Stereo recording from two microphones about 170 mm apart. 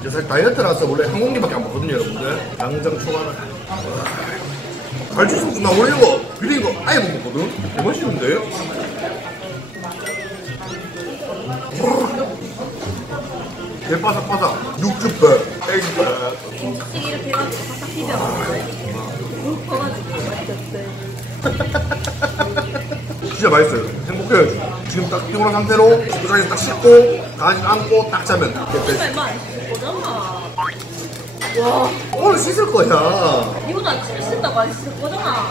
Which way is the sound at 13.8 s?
15° left (ahead or behind).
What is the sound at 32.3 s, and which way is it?
A man's voice, 15° left (ahead or behind).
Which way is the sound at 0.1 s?
10° left (ahead or behind).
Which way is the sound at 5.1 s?
15° left (ahead or behind).